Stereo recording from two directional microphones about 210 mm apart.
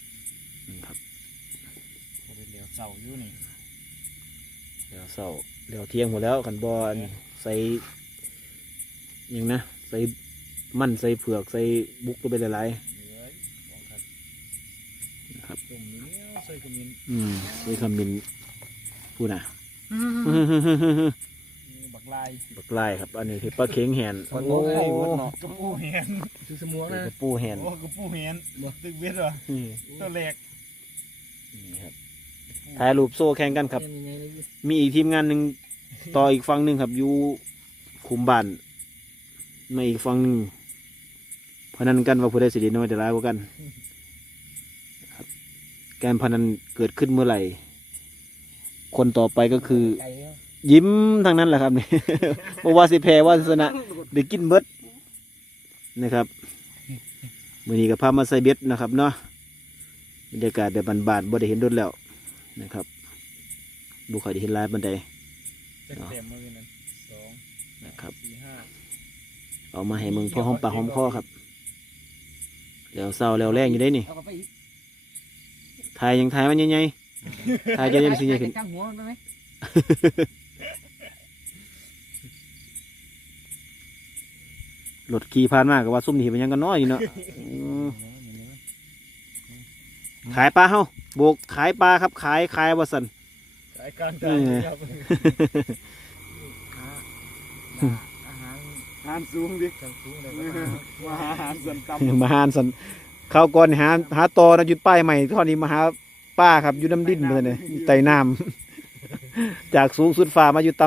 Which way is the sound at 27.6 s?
40° right (ahead or behind).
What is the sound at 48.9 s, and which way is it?
Speech, centre (ahead or behind).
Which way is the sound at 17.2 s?
15° right (ahead or behind).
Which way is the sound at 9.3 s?
Centre (ahead or behind).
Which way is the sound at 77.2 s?
30° right (ahead or behind).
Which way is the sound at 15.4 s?
Centre (ahead or behind).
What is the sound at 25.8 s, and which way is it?
Speech, 40° right (ahead or behind).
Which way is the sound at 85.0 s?
10° left (ahead or behind).